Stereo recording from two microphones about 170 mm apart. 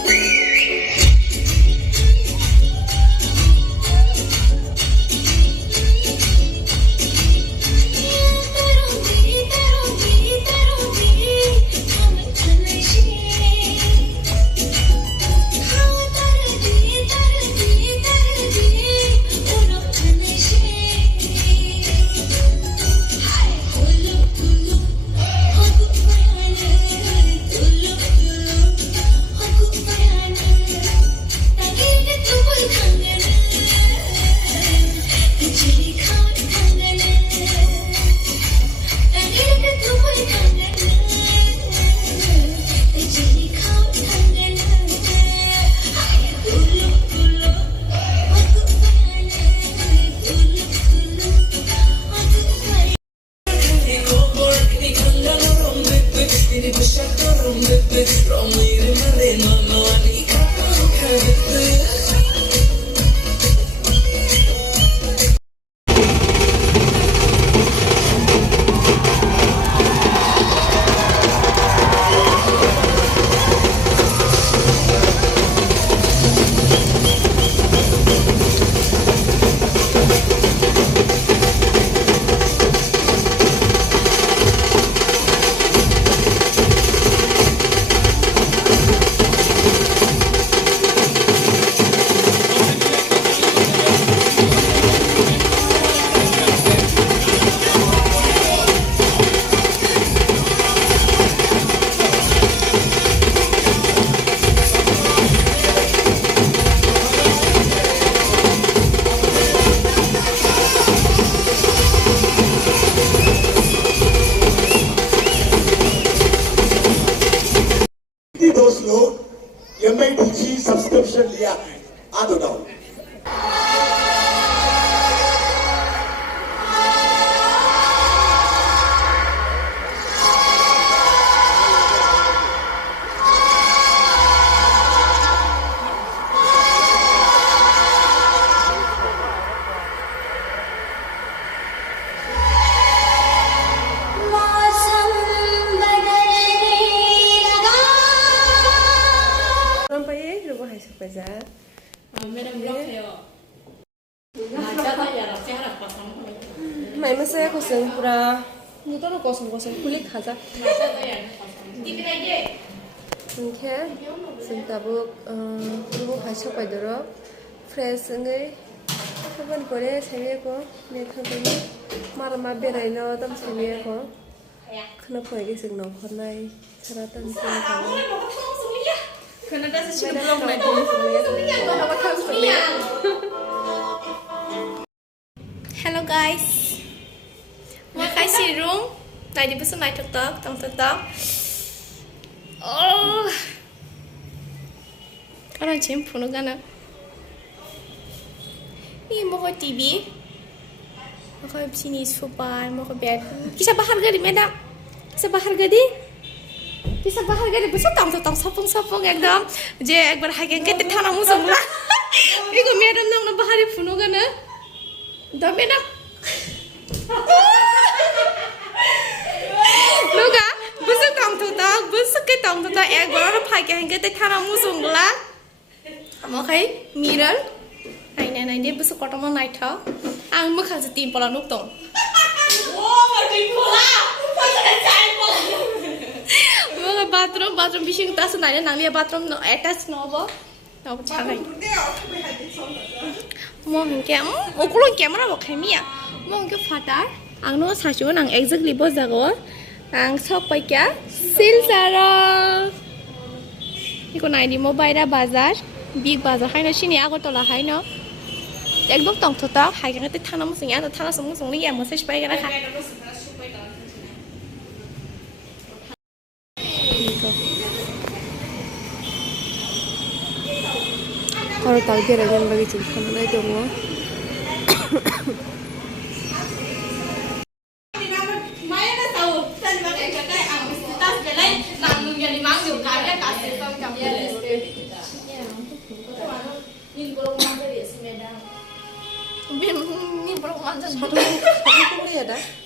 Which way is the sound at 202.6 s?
20° left (ahead or behind).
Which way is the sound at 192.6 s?
5° right (ahead or behind).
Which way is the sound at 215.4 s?
60° right (ahead or behind).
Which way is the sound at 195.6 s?
5° right (ahead or behind).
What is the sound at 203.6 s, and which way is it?
A woman's voice, 25° left (ahead or behind).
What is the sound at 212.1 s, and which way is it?
A woman's voice, 45° right (ahead or behind).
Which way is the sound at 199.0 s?
25° left (ahead or behind).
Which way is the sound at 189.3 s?
Centre (ahead or behind).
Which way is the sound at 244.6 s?
15° right (ahead or behind).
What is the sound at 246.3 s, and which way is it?
Speech, 45° left (ahead or behind).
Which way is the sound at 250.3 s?
30° left (ahead or behind).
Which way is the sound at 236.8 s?
30° right (ahead or behind).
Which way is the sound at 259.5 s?
15° left (ahead or behind).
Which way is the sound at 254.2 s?
35° left (ahead or behind).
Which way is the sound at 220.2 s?
Centre (ahead or behind).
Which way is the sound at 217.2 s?
55° right (ahead or behind).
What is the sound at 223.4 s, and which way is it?
A woman's voice, 10° right (ahead or behind).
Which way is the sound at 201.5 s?
20° left (ahead or behind).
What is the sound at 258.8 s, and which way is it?
A woman's voice, 30° left (ahead or behind).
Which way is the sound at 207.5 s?
15° left (ahead or behind).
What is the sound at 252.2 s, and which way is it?
Child singing, 65° left (ahead or behind).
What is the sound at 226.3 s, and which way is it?
A woman's voice, 10° right (ahead or behind).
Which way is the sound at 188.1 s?
Centre (ahead or behind).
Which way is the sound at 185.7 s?
Centre (ahead or behind).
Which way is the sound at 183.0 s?
5° right (ahead or behind).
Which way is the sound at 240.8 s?
5° left (ahead or behind).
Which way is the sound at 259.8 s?
Centre (ahead or behind).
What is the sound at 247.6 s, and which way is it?
A woman's voice, 40° left (ahead or behind).